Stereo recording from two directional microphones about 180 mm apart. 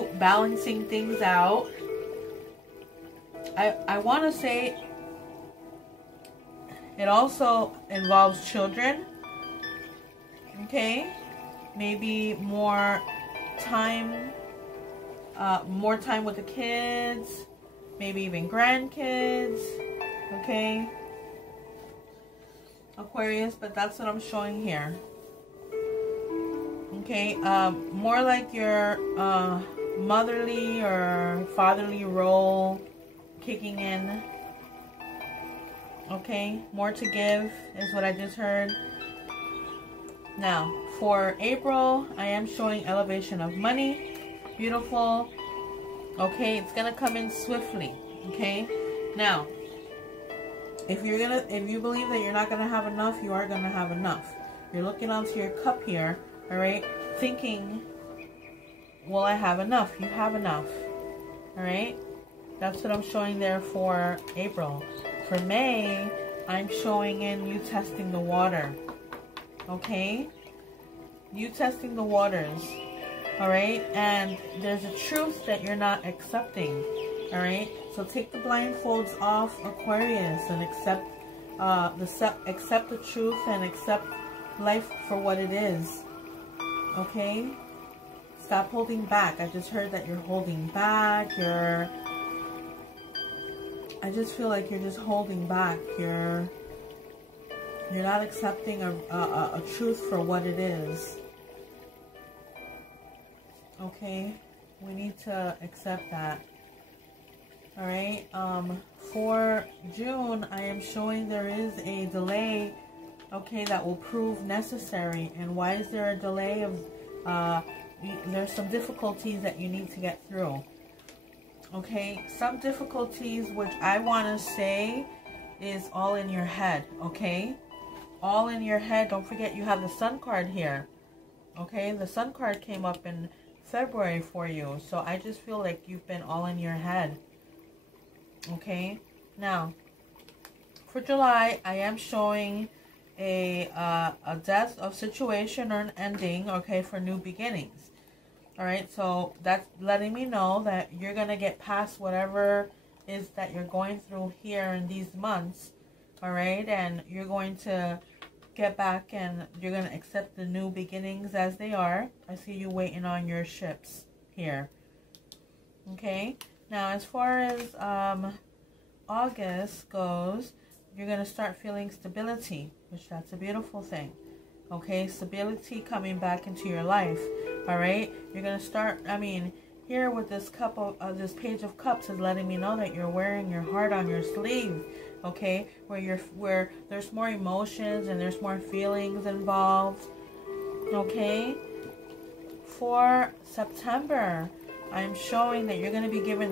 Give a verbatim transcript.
balancing things out. I, I want to say it also involves children. Okay, maybe more time, uh, more time with the kids, maybe even grandkids. Okay, Aquarius, but that's what I'm showing here. Okay, um, more like your uh, motherly or fatherly role kicking in. Okay, more to give is what I just heard. Now, for April, I am showing elevation of money. Beautiful. Okay, it's gonna come in swiftly. Okay, now, if you're gonna, if you believe that you're not gonna have enough, you are gonna have enough. You're looking onto your cup here, all right, thinking, will I have enough? You have enough. All right, that's what I'm showing there for April. For May, I'm showing in you testing the water. Okay, you testing the waters, all right, and there's a truth that you're not accepting, all right, so take the blindfolds off, Aquarius, and accept uh, the accept the truth and accept life for what it is. Okay, stop holding back. I just heard that you're holding back. You're, I just feel like you're just holding back. You're You're not accepting a, a, a truth for what it is. Okay, we need to accept that. All right, um, for June, I am showing there is a delay, okay, that will prove necessary. And why is there a delay? Of uh, there's some difficulties that you need to get through. Okay, some difficulties which I want to say is all in your head, okay? All in your head. Don't forget you have the Sun card here. Okay, the Sun card came up in February for you. So I just feel like you've been all in your head. Okay, now for July, I am showing a uh, a death of situation or an ending, okay, for new beginnings. All right, so that's letting me know that you're gonna get past whatever is that you're going through here in these months. All right, and you're going to get back and you're going to accept the new beginnings as they are. I see you waiting on your ships here. Okay, now as far as um, August goes, you're going to start feeling stability, which that's a beautiful thing. Okay, stability coming back into your life. All right, you're going to start, I mean, here with this cup of uh, this Page of Cups is letting me know that you're wearing your heart on your sleeve. Okay, where you're where there's more emotions and there's more feelings involved. Okay, for September, I'm showing that you're going to be given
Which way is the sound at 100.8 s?
35° left (ahead or behind).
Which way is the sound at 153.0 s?
Centre (ahead or behind).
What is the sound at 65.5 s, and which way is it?
Music, 5° left (ahead or behind).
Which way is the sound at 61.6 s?
5° left (ahead or behind).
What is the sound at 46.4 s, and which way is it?
Speech, centre (ahead or behind).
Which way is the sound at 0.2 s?
Centre (ahead or behind).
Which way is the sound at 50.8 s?
15° left (ahead or behind).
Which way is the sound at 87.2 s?
15° left (ahead or behind).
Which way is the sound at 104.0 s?
15° left (ahead or behind).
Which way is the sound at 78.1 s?
15° left (ahead or behind).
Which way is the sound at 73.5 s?
5° left (ahead or behind).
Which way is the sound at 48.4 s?
Centre (ahead or behind).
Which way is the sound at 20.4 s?
5° left (ahead or behind).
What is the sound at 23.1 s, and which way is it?
Speech, 5° left (ahead or behind).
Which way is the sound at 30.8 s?
5° left (ahead or behind).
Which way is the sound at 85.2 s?
15° left (ahead or behind).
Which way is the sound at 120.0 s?
15° left (ahead or behind).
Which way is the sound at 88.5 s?
15° left (ahead or behind).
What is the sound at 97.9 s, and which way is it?
A woman's voice, 15° left (ahead or behind).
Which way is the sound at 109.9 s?
20° left (ahead or behind).